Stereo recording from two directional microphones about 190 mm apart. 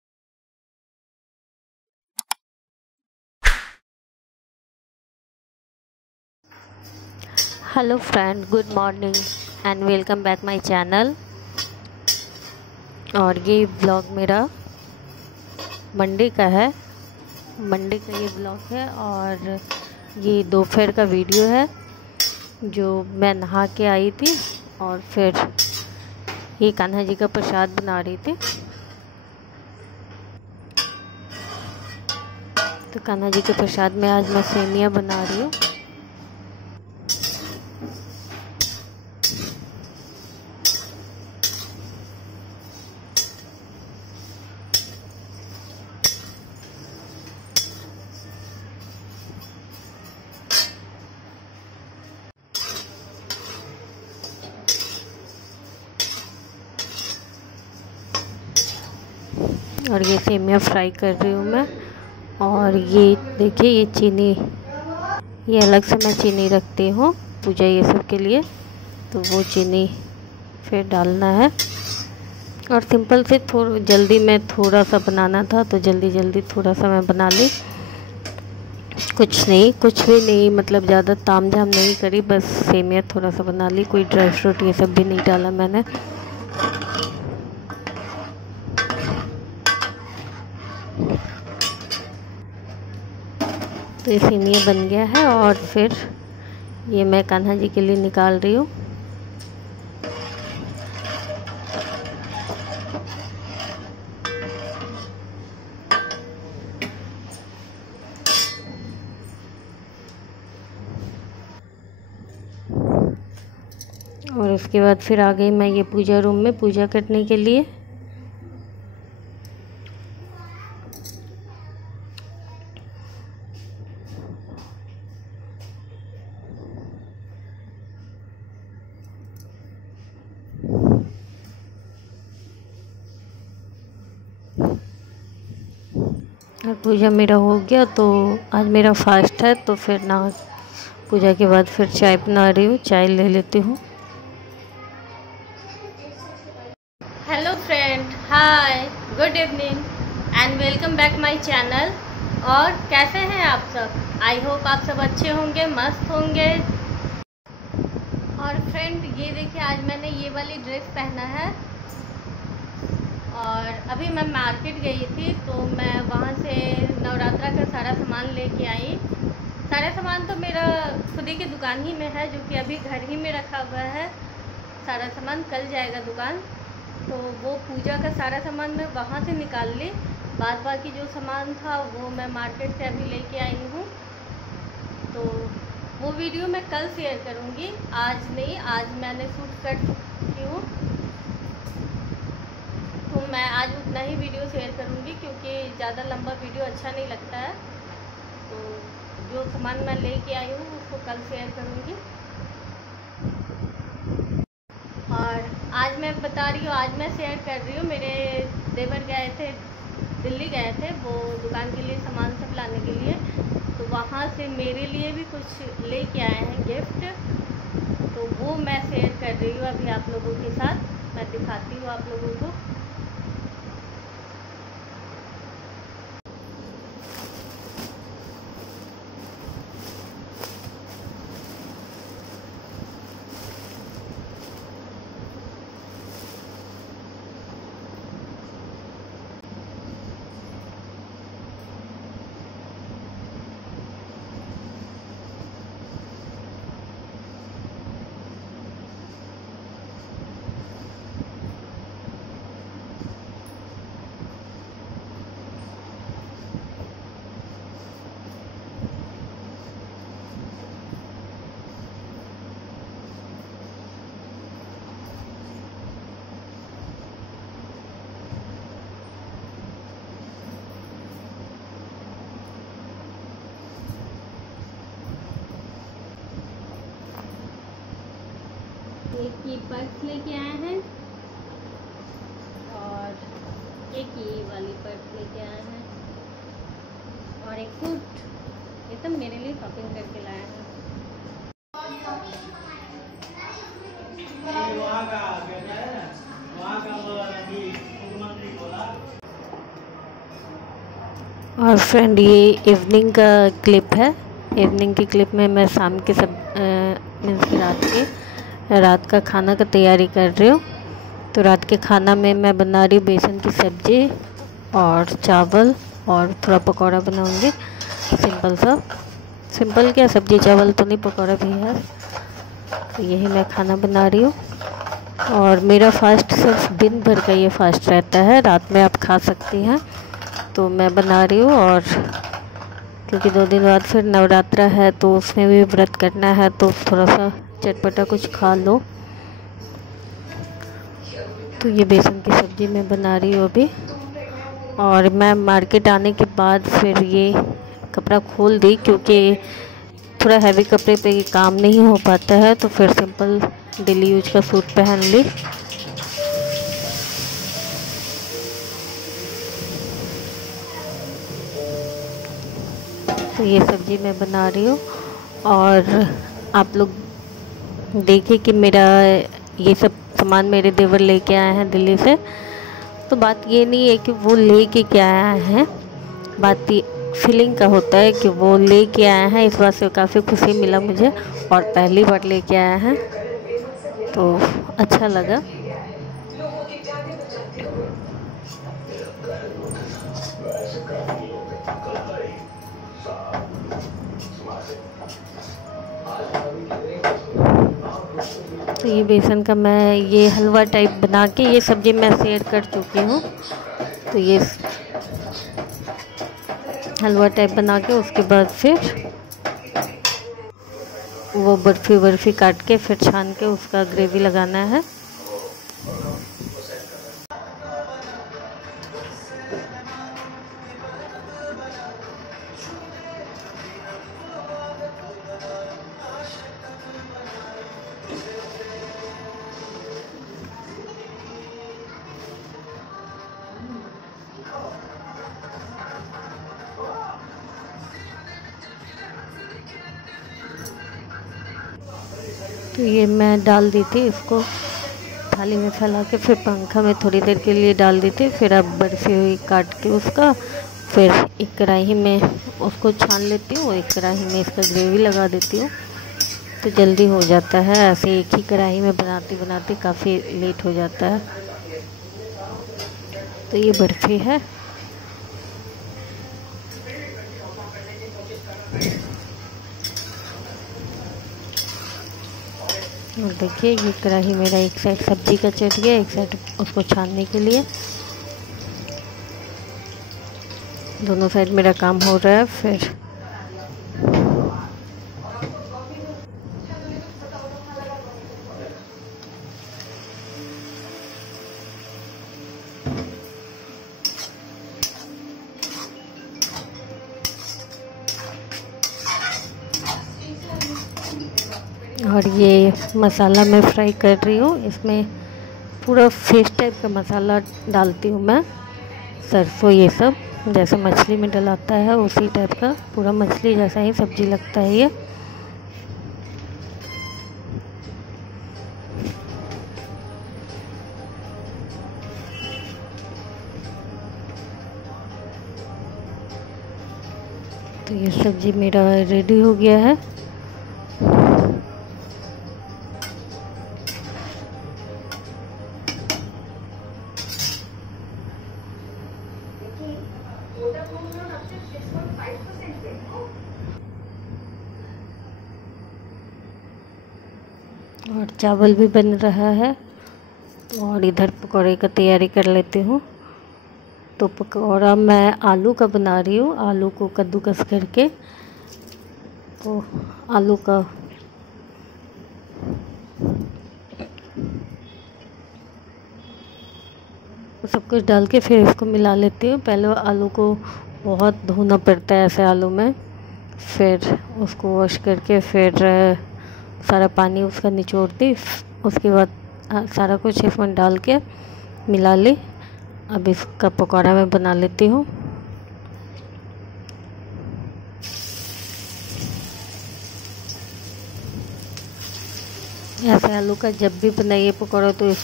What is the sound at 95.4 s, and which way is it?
A woman's voice, 50° left (ahead or behind).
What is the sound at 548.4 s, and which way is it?
A woman's voice, 45° left (ahead or behind).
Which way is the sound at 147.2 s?
Centre (ahead or behind).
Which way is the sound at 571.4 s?
50° left (ahead or behind).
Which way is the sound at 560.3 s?
45° left (ahead or behind).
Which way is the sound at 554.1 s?
45° left (ahead or behind).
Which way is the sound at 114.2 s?
45° left (ahead or behind).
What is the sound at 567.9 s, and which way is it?
A woman's voice, 50° left (ahead or behind).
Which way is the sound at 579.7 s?
50° left (ahead or behind).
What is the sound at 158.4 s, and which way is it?
A woman's voice, 5° right (ahead or behind).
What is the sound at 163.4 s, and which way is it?
A woman's voice, centre (ahead or behind).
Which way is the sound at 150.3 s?
Centre (ahead or behind).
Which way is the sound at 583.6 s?
50° left (ahead or behind).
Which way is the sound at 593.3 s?
50° left (ahead or behind).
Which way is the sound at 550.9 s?
45° left (ahead or behind).